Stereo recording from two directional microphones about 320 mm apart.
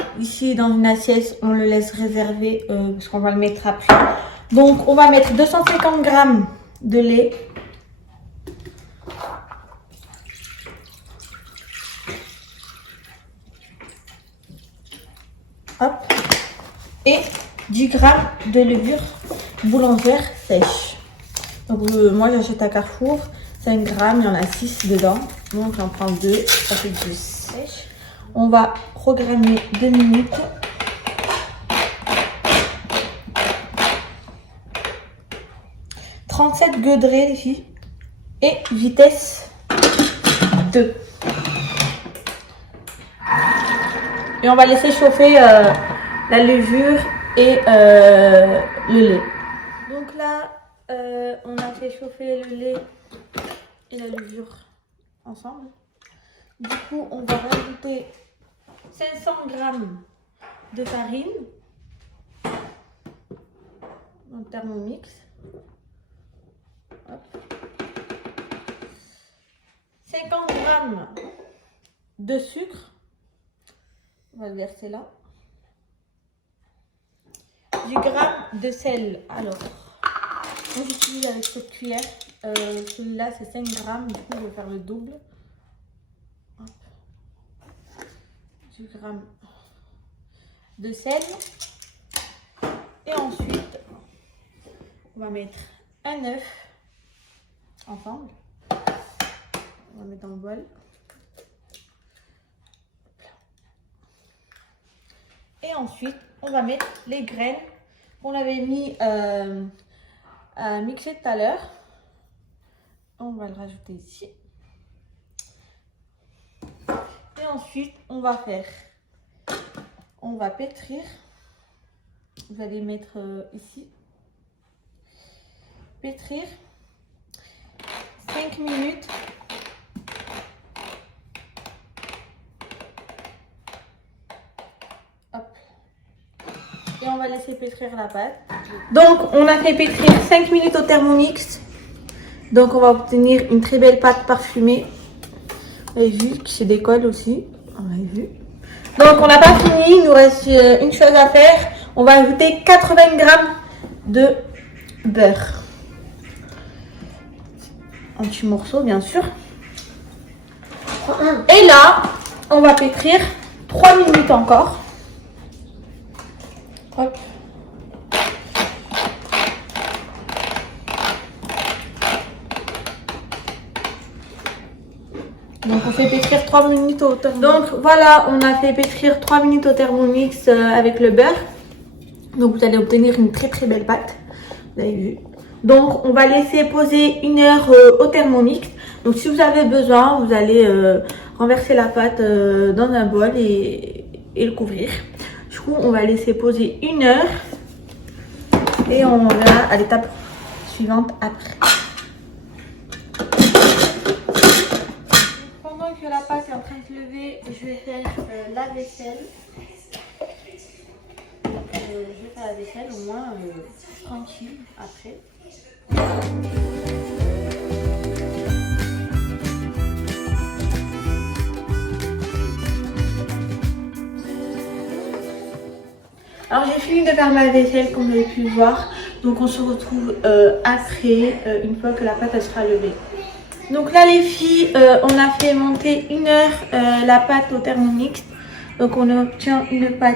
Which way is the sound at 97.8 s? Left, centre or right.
Centre.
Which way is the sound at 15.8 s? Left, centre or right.
Centre.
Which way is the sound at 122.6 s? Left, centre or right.
Centre.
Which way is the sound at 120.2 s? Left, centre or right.
Centre.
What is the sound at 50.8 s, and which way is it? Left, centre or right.
Speech, centre.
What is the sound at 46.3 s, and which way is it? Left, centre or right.
Speech, centre.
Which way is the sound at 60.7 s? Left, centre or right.
Right.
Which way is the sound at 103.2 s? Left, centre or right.
Centre.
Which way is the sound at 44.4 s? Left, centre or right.
Centre.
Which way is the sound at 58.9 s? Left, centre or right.
Right.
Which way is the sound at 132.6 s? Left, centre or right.
Centre.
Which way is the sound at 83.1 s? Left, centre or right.
Centre.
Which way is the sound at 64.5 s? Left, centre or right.
Centre.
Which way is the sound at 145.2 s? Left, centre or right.
Centre.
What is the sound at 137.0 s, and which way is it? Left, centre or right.
A woman's voice, centre.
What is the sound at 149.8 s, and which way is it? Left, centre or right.
A woman's voice, centre.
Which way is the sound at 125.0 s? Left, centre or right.
Centre.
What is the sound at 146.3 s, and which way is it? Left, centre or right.
A woman's voice, centre.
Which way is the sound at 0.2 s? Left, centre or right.
Centre.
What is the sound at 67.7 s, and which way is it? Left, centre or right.
Music, centre.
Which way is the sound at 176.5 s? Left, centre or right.
Centre.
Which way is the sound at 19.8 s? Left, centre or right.
Centre.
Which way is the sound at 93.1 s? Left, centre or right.
Centre.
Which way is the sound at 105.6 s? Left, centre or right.
Right.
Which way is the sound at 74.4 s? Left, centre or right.
Centre.